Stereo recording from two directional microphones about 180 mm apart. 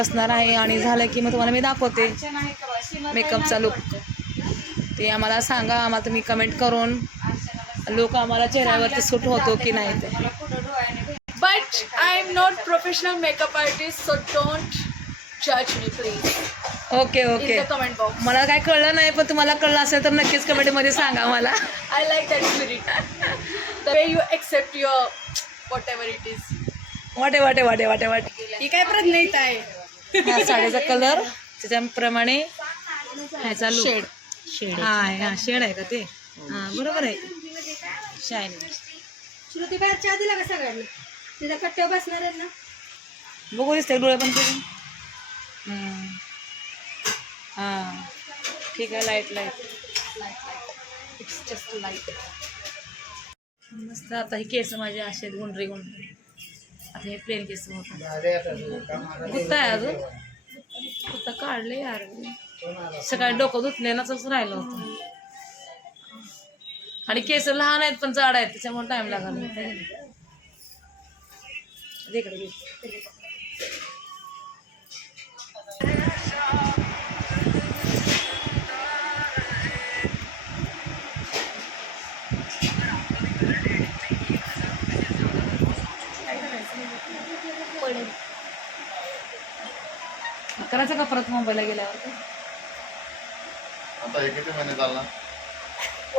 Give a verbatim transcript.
असणार आहे आणि झालं की मग तुम्हाला मी दाखवते मेकअपचा लुक. ते आम्हाला सांगा, आम्हाला तुम्ही कमेंट करून लोक आम्हाला चेहऱ्यावरती सूट होतो की नाही ते. But I am not professional makeup artist, so don't जज me please. Okay okay comment box. मला काय कळलं नाही, पण तुम्हाला कळलं असेल तर नक्कीच कमेंटमध्ये सांगा मला. I like that spirit, the way you accept your what ever it is. वाटे वाटे वाटे वाटे वाटे ही काय प्रज्ञित आहे. हा साडीचा कलर त्याच्याप्रमाणे ह्याचा शेड शेड हा हा शेड आहे का ते. हा बरोबर आहे. शायनिंग. श्रुती बाहेर चहा दिला का सगळ्यांना? तिथं कट्ट्यावर बसणार आहेत ना. बघू दिसते डोळे पण करून. हां ठीक आहे. Light light light it's just light. मस्त. आता हे केस माझे असे गुंडरी गुंडरी. आता हे प्लेन केस होतं. गुत्ता आहे अजून. गुत्ता काढले यार. सकाळी डोकं धुतले ना तसं राहिलं होतं. आणि केस लहान आहेत पण जाड आहेत त्याच्यामुळे टाइम लागला. इकडे करायचं का परत मुंबईला गेल्यावर? आता हे किती महिने चालणार?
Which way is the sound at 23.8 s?
5° left (ahead or behind).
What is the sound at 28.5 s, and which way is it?
A woman's voice, 45° right (ahead or behind).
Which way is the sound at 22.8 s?
10° right (ahead or behind).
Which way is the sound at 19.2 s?
10° right (ahead or behind).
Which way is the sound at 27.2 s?
10° right (ahead or behind).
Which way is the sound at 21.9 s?
10° left (ahead or behind).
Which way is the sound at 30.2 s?
5° right (ahead or behind).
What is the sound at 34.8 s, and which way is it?
Speech, centre (ahead or behind).